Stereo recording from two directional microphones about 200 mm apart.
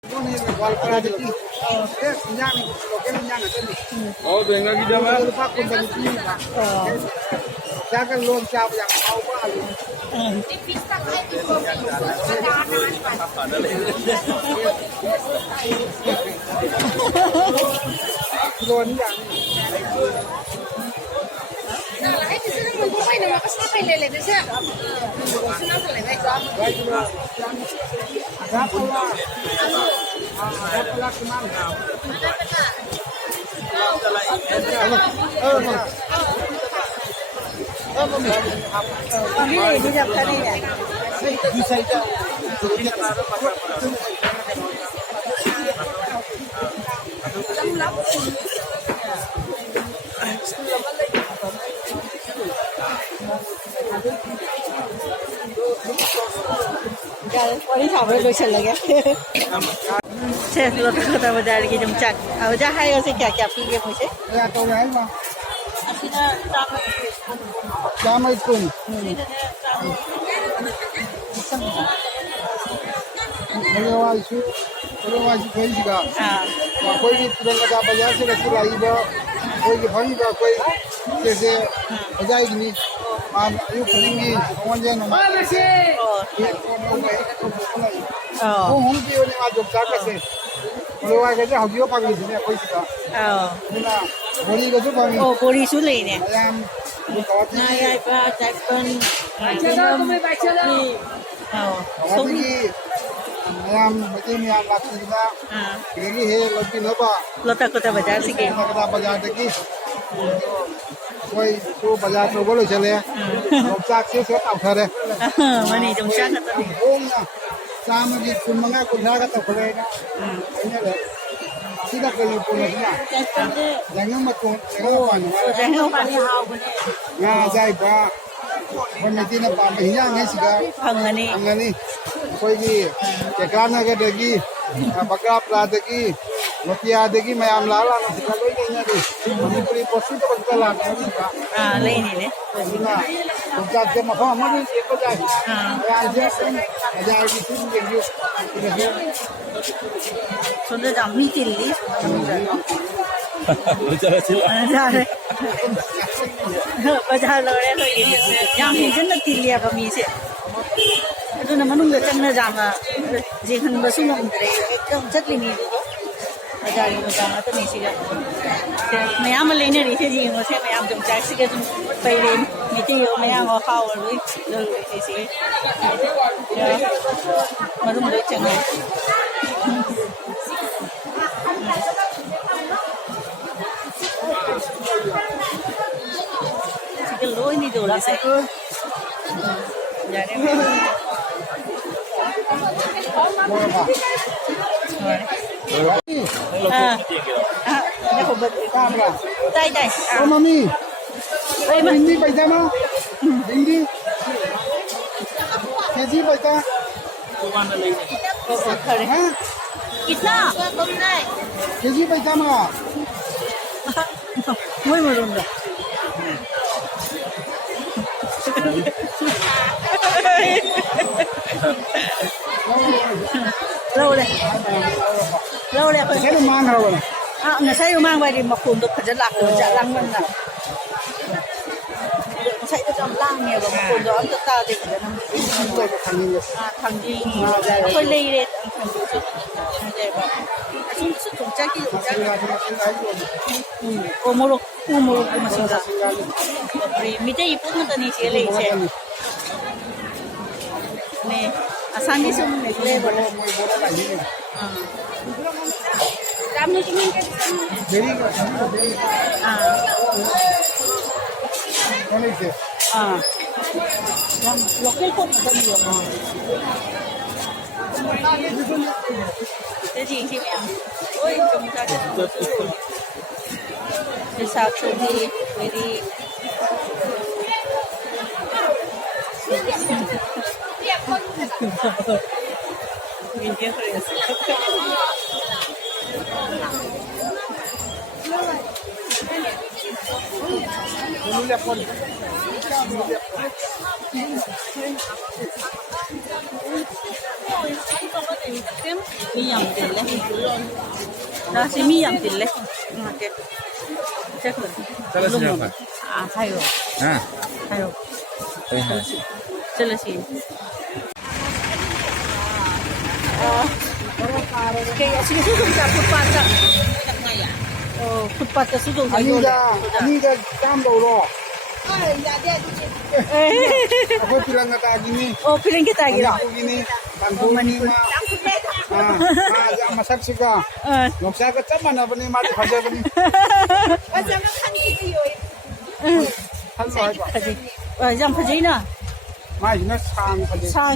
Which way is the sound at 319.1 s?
25° left (ahead or behind).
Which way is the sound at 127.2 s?
45° right (ahead or behind).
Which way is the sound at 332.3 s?
10° left (ahead or behind).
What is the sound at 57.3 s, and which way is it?
Speech, 30° left (ahead or behind).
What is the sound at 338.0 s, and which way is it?
Speech, 10° left (ahead or behind).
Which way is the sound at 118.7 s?
45° right (ahead or behind).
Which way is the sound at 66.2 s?
15° left (ahead or behind).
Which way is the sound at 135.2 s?
Centre (ahead or behind).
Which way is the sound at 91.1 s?
5° right (ahead or behind).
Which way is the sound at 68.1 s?
30° right (ahead or behind).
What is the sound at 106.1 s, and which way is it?
Speech, 15° left (ahead or behind).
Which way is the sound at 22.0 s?
50° left (ahead or behind).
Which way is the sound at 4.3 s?
20° left (ahead or behind).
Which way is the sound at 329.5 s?
50° left (ahead or behind).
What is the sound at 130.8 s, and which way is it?
Speech, 5° left (ahead or behind).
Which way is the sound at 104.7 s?
40° right (ahead or behind).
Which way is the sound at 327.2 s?
50° left (ahead or behind).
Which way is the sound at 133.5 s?
15° left (ahead or behind).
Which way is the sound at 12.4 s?
15° left (ahead or behind).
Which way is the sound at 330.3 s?
30° left (ahead or behind).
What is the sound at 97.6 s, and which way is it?
Music, 35° left (ahead or behind).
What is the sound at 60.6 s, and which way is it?
Speech, centre (ahead or behind).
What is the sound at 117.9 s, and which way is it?
A woman's voice, 55° right (ahead or behind).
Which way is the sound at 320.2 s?
40° left (ahead or behind).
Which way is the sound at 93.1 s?
5° left (ahead or behind).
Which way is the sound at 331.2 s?
40° left (ahead or behind).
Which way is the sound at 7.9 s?
5° right (ahead or behind).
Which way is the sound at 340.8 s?
20° left (ahead or behind).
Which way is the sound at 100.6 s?
20° left (ahead or behind).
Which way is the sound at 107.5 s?
Centre (ahead or behind).